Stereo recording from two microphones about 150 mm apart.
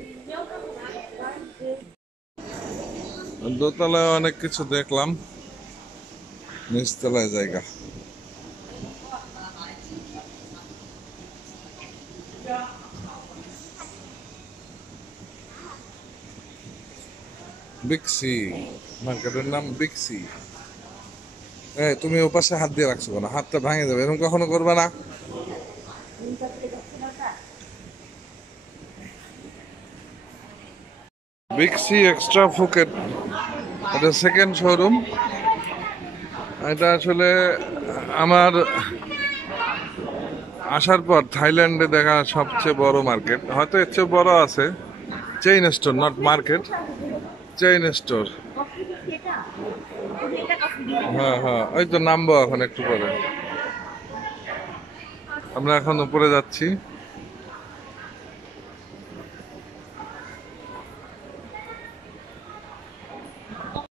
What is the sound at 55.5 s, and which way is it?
A man's voice, 15° left (ahead or behind).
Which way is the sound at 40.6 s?
15° left (ahead or behind).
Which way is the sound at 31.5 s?
10° left (ahead or behind).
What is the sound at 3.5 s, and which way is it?
Speech, 15° left (ahead or behind).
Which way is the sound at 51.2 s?
40° left (ahead or behind).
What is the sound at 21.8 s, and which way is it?
A man's voice, 15° left (ahead or behind).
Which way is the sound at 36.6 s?
15° left (ahead or behind).